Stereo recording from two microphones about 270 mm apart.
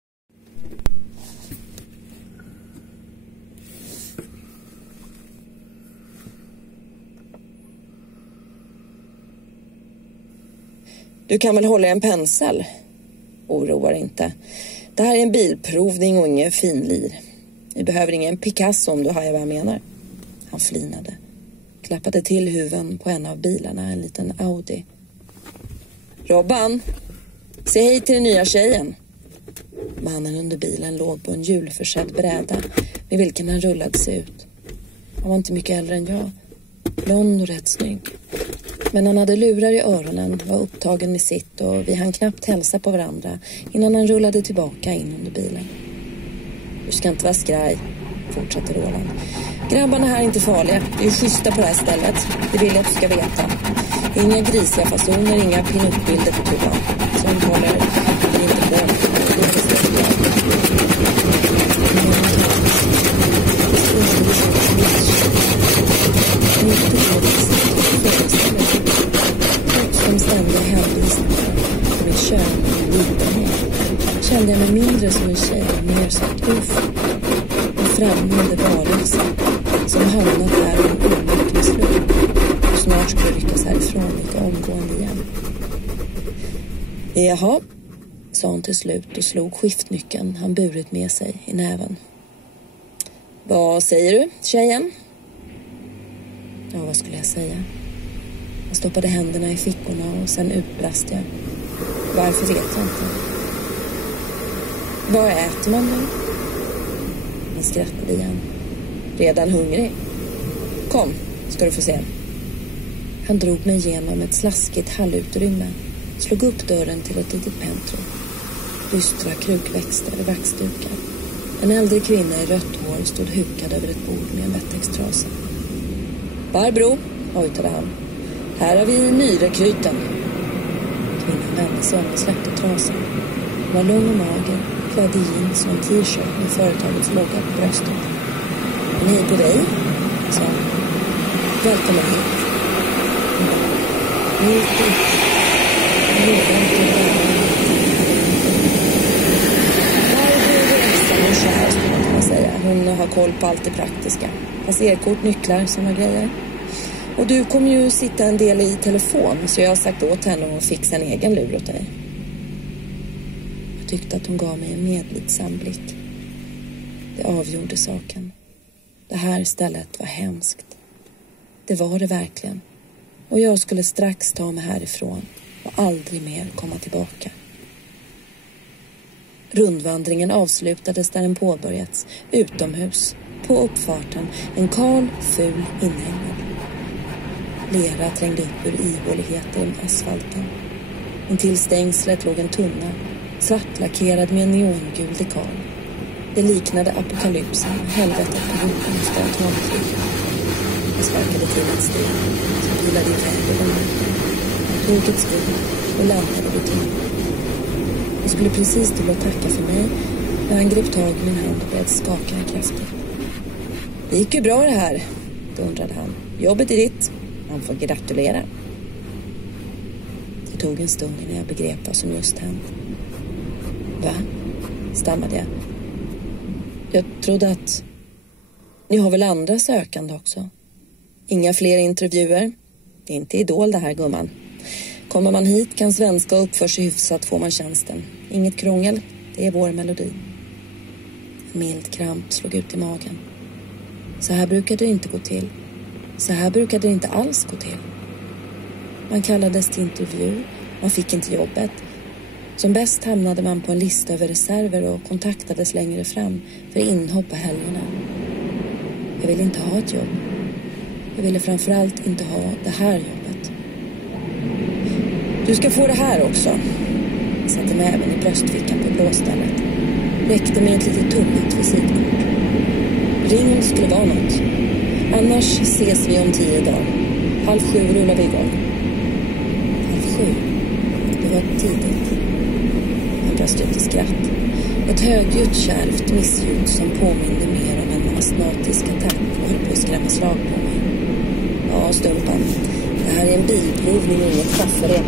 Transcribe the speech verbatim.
Du kan väl hålla en pensel? Oroar inte. Det här är en bilprovning och ingen finlir. Vi behöver ingen Picasso om du har vad jag menar. Han flinade. Klappade till huven på en av bilarna, en liten Audi. Robban, säg hej till den nya tjejen. Mannen under bilen låg på en hjulförsedd bräda med vilken han rullade sig ut. Han var inte mycket äldre än jag. Blond och rätt snygg. Men han hade lurar i öronen, var upptagen med sitt och vi hann knappt hälsa på varandra innan han rullade tillbaka in under bilen. Du ska inte vara skraj, fortsatte Roland. Grabbarna här är inte farliga, det är ju schyssta på det här stället. Det vill jag att du ska veta. Inga grisiga fasoner, inga pinuppbilder på tuban. Som håller det inte på. Som ständiga hänvisningar på mitt kön och litenhet kände jag mig mindre som en tjej och mer som ett offer. En främmande varelse som hamnat där i en olycklig slump och snart skulle ryckas härifrån lite omgående igen. Jaha, sa han till slut och slog skiftnyckeln han burit med sig i näven. Vad säger du, tjejen? Ja, vad skulle jag säga? Jag stoppade händerna i fickorna och sen utbrast jag. Varför vet jag inte. Vad äter man nu? Han skrattade igen. Redan hungrig? Kom, ska du få se. Han drog mig igenom ett slaskigt hallutrymme. Slog upp dörren till ett litet pentro. Dystra krukväxter och vaxdukar. En äldre kvinna i rött hår stod hukad över ett bord med en vettextrasa. Barbro, hojtade han. Här har vi nyrekryten. Kvinnan vände sig om och släppte trasan. Hon var lång och mager, klädd i jeans och en t-shirt med företagets logga på bröstet. Men hej på dig, sa hon. Välkommen hit. Nu gick det ut. Nu gick det ut. Barbro är extra morsa, skulle man säga. Hon har koll på allt det praktiska. Passerkort, nycklar, sådana grejer. Och du kommer ju sitta en del i telefon, så jag har sagt åt henne att fixa en egen lur åt dig. Jag tyckte att hon gav mig en medlidsam blick. Det avgjorde saken. Det här stället var hemskt. Det var det verkligen. Och jag skulle strax ta mig härifrån och aldrig mer komma tillbaka. Rundvandringen avslutades där den påbörjats, utomhus, på uppfarten, en kal, ful inhägnad. Lera trängde upp ur ihåligheter i asfalten. Intill stängslet låg en tunna, svartlackerad med en neongul dekal. Det liknade apokalypsen, helvetet på jorden efter atomkrig. Jag sparkade till en sten som pilade iväg över marken. Tog ett steg och landade vid tunnan. Jag skulle precis till att tacka för mig när han grep tag i min hand och började skaka kraftigt. Det gick ju bra det här, undrade han. Jobbet är ditt. Han får gratulera. Det tog en stund innan jag begrep vad som just hänt. Va? Stammade jag. Jag trodde att... Ni har väl andra sökande också? Inga fler intervjuer? Det är inte idol det här, gumman. Kommer man hit, kan svenska och uppför sig hyfsat, får man tjänsten. Inget krångel, det är vår melodi. En mild kramp slog ut i magen. Så här brukade det inte gå till. Så här brukade det inte alls gå till. Man kallades till intervju, man fick inte jobbet. Som bäst hamnade man på en lista över reserver och kontaktades längre fram för inhopp på helgerna. Jag ville inte ha ett jobb. Jag ville framförallt inte ha det här jobbet. Du ska få det här också. Jag satte näven i bröstfickan på blåstället. Räckte med ett litet tunnigt visitkort. Ring om det skulle vara något. Annars ses vi om tio dagar. Halv sju rullar vi igång. Halv sju? Det var tidigt. Han brast ut i skratt. Ett högljutt, kärvt missljud som påminde mer om en astmatisk attack och höll på att skrämma slag på mig. Ja, Stumpan. Det här är en bilprovning och inget kafferep.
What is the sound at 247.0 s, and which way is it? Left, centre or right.
Speech, right.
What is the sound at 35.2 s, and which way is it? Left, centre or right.
Speech, right.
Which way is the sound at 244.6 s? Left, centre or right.
Right.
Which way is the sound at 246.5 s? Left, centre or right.
Right.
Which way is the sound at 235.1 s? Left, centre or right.
Right.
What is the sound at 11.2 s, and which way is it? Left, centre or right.
Speech, right.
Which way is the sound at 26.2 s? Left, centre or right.
Right.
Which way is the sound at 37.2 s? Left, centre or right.
Right.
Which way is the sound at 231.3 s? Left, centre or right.
Right.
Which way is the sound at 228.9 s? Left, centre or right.
Right.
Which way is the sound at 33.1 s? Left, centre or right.
Right.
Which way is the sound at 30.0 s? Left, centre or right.
Right.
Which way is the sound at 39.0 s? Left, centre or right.
Right.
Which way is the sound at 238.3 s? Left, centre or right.
Right.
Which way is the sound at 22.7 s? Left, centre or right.
Right.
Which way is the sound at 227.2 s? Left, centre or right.
Right.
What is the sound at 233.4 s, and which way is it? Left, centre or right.
Speech, right.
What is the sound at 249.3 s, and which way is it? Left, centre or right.
Speech, right.